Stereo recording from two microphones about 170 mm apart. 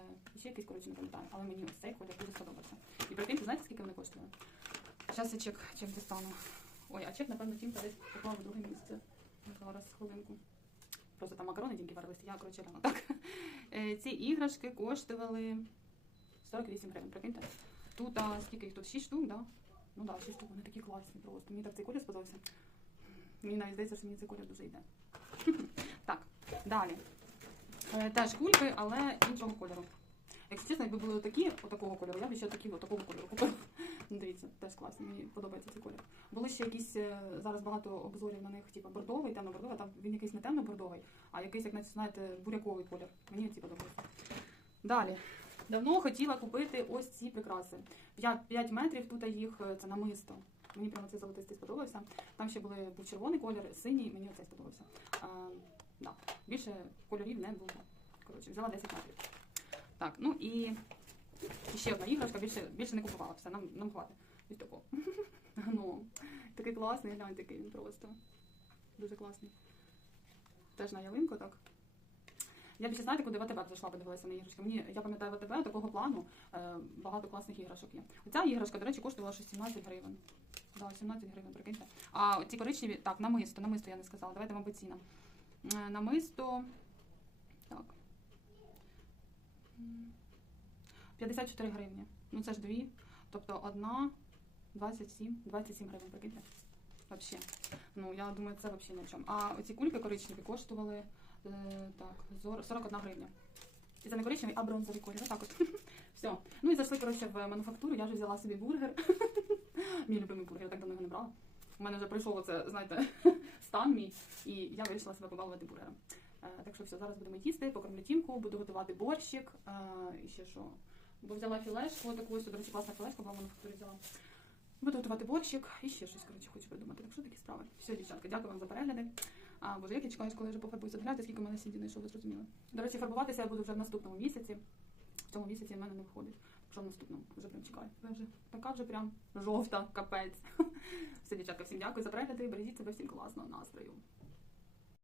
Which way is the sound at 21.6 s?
15° left (ahead or behind).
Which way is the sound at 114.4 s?
15° left (ahead or behind).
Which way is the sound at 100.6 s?
10° left (ahead or behind).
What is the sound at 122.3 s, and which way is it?
Speech, 10° left (ahead or behind).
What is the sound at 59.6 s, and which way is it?
Typing, centre (ahead or behind).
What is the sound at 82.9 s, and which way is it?
A woman's voice, 5° right (ahead or behind).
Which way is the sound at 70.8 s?
10° left (ahead or behind).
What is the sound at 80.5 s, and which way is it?
Shuffling cards, 20° right (ahead or behind).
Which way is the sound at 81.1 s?
5° left (ahead or behind).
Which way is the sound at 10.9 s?
10° left (ahead or behind).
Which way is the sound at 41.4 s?
15° left (ahead or behind).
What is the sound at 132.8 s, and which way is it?
A woman's voice, 10° left (ahead or behind).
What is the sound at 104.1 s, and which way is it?
Speech, 10° left (ahead or behind).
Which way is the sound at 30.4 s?
10° left (ahead or behind).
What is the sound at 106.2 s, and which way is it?
Speech, 10° left (ahead or behind).